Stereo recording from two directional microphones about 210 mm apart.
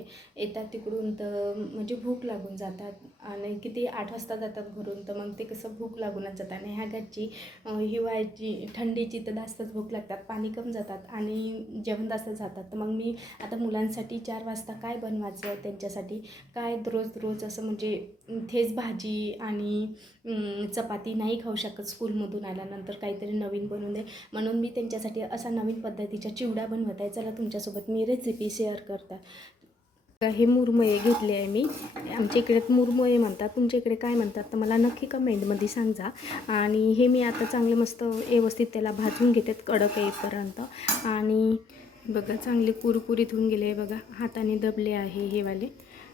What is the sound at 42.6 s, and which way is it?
Speech, 45° left (ahead or behind).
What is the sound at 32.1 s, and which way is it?
A woman's voice, 20° left (ahead or behind).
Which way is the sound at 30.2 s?
20° left (ahead or behind).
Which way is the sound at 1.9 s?
15° right (ahead or behind).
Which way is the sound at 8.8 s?
20° right (ahead or behind).